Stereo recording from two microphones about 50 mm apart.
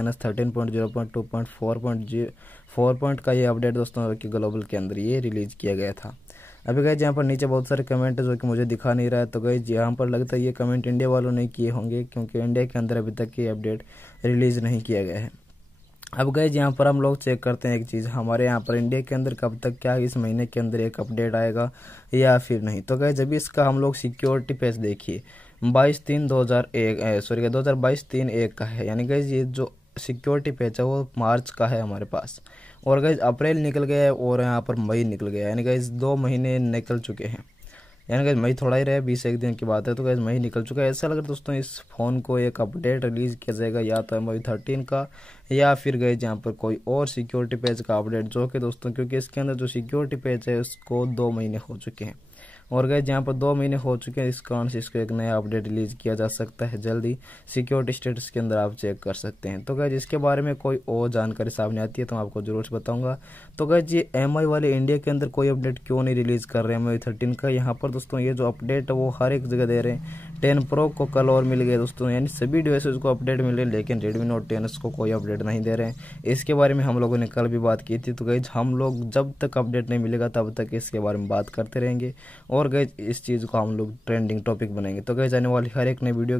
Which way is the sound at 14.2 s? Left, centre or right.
Left.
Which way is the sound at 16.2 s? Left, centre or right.
Left.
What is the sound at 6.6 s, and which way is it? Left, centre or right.
Speech, left.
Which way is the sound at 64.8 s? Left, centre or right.
Left.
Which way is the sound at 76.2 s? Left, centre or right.
Left.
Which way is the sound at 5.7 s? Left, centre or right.
Left.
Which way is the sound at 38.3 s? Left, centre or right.
Centre.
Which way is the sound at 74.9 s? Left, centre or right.
Left.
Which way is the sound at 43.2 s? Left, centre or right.
Left.